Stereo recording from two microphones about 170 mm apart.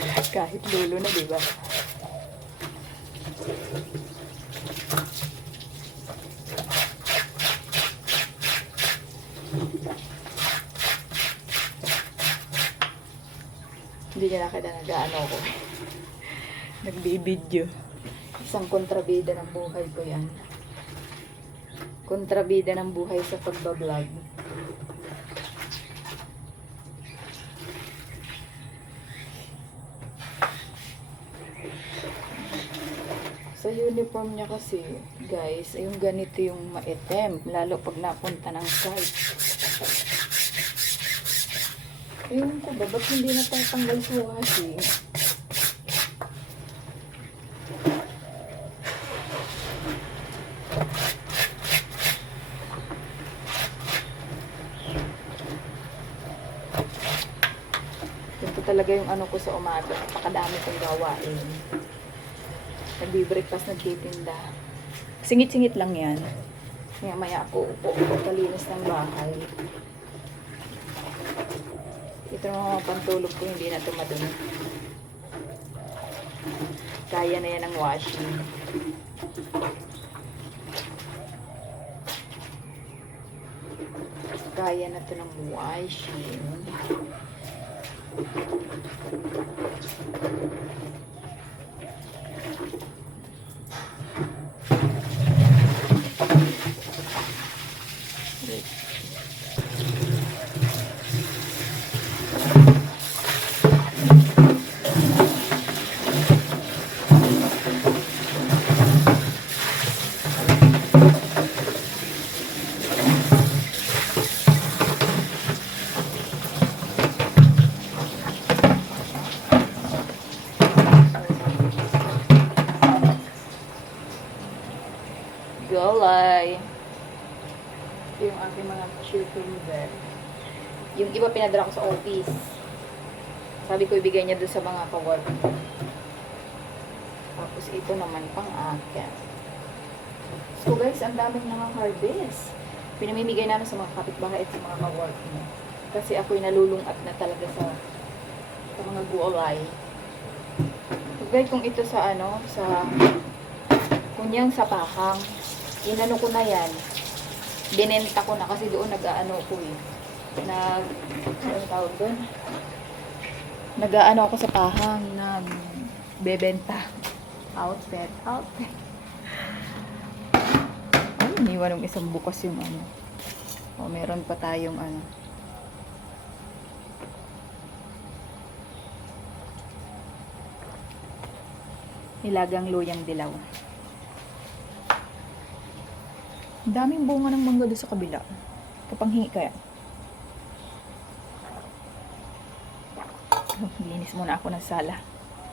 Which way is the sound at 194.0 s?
5° left (ahead or behind).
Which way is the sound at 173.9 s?
15° left (ahead or behind).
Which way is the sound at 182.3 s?
10° left (ahead or behind).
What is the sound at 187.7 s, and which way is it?
Speech, 25° left (ahead or behind).